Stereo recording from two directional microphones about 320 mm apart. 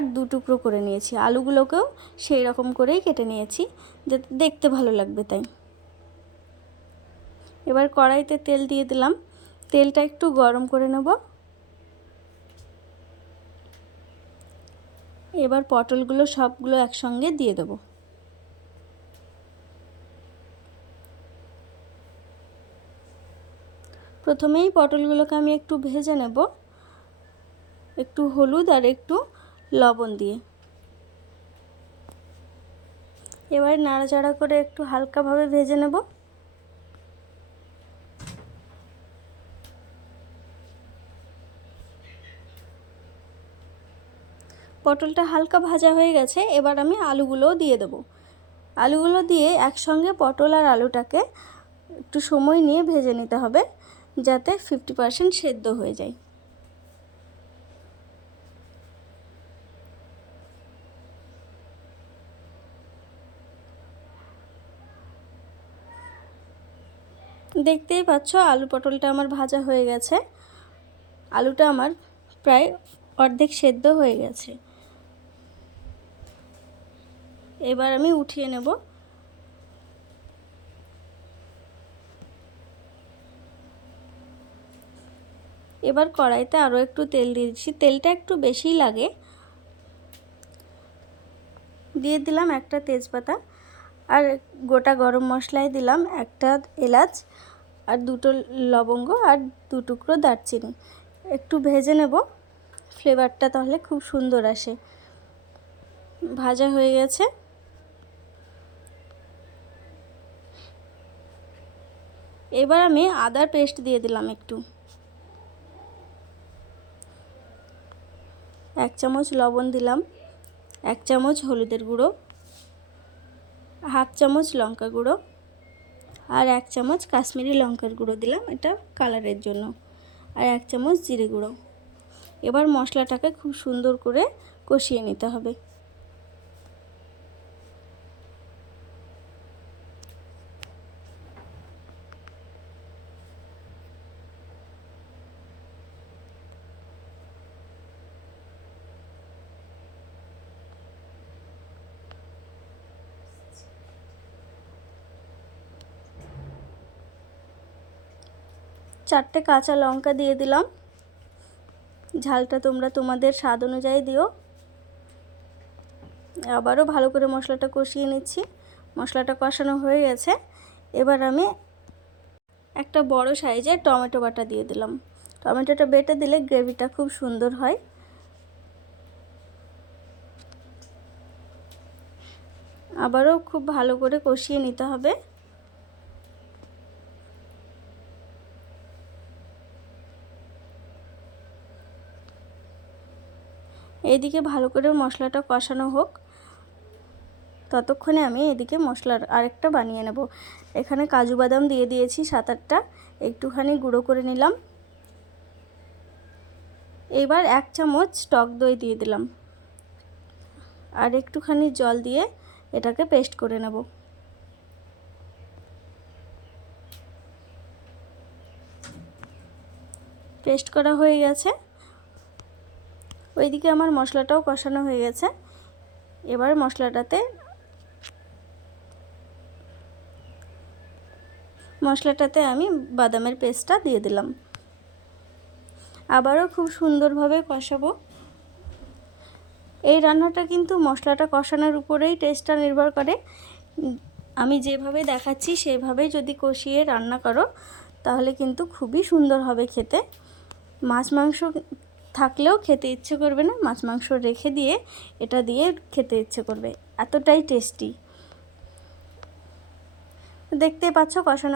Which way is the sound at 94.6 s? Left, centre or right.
Right.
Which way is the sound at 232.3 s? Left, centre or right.
Centre.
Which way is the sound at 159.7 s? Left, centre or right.
Centre.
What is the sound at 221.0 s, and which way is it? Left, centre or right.
A woman's voice, centre.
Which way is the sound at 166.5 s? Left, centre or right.
Right.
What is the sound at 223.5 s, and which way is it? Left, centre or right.
A woman's voice, centre.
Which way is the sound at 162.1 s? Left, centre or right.
Centre.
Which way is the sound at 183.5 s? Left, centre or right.
Right.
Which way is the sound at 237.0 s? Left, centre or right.
Centre.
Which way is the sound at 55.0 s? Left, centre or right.
Centre.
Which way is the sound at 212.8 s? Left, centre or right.
Right.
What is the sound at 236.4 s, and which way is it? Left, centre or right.
Speech, centre.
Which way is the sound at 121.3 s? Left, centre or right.
Centre.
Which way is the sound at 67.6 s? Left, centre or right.
Centre.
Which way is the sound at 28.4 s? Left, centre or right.
Centre.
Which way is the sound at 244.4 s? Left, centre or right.
Centre.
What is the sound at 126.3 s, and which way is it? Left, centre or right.
Speech, centre.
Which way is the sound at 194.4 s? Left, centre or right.
Right.